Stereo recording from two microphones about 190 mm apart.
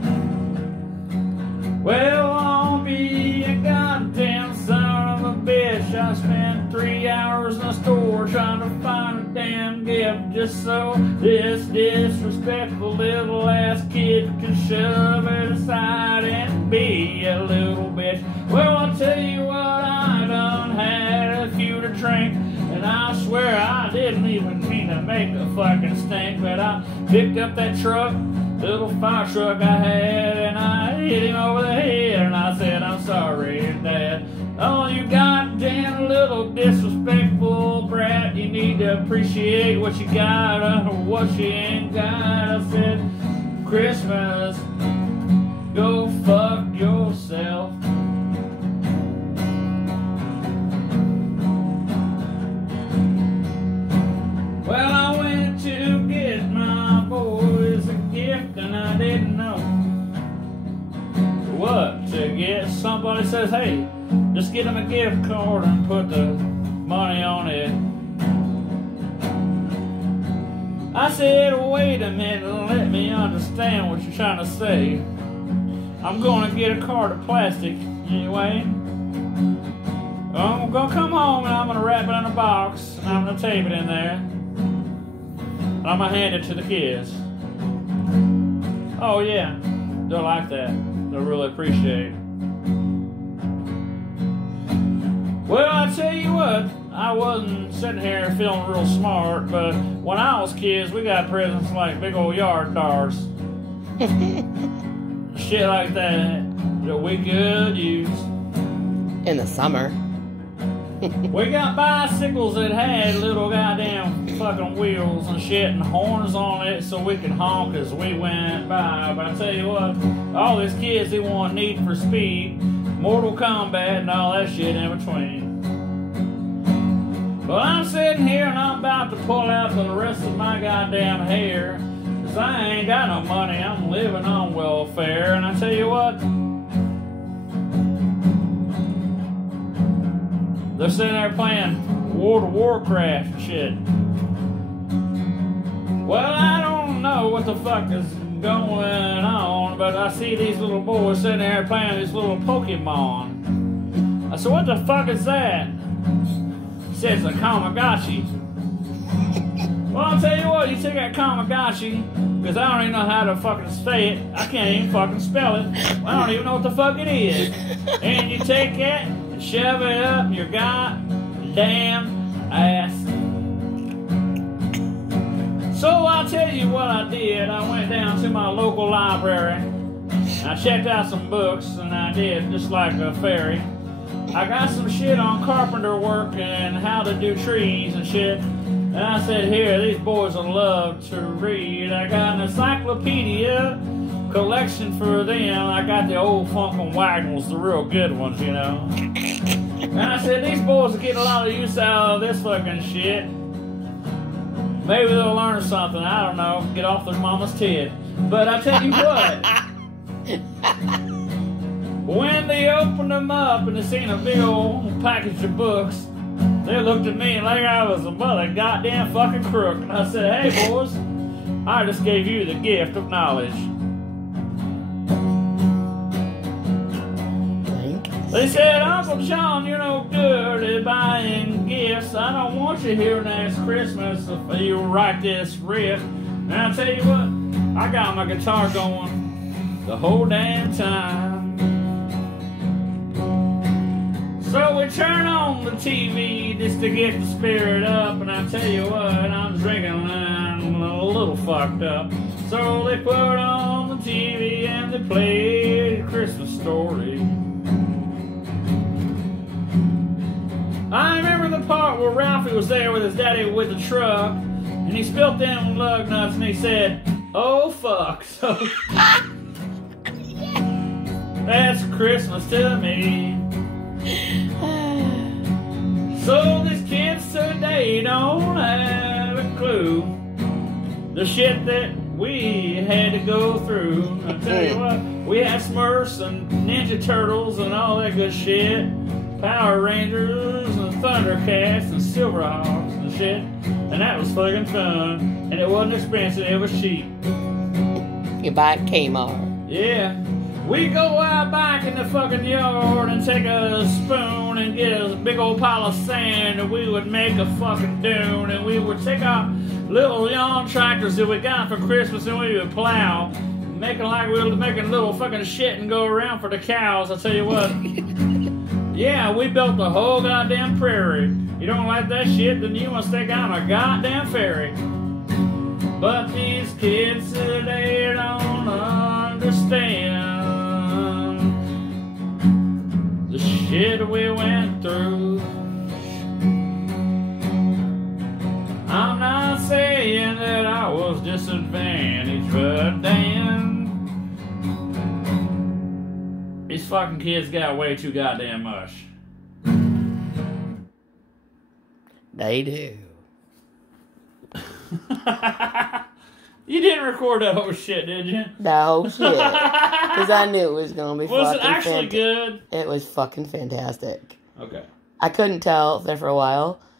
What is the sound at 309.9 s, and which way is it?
Speech, centre (ahead or behind).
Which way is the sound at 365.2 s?
15° right (ahead or behind).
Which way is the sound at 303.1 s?
10° right (ahead or behind).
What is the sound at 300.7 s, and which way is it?
Music, 15° right (ahead or behind).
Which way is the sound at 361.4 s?
5° right (ahead or behind).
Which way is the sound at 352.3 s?
25° right (ahead or behind).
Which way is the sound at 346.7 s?
10° right (ahead or behind).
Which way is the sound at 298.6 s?
30° right (ahead or behind).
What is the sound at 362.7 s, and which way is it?
Speech, 15° right (ahead or behind).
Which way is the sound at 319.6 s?
10° right (ahead or behind).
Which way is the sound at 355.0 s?
Centre (ahead or behind).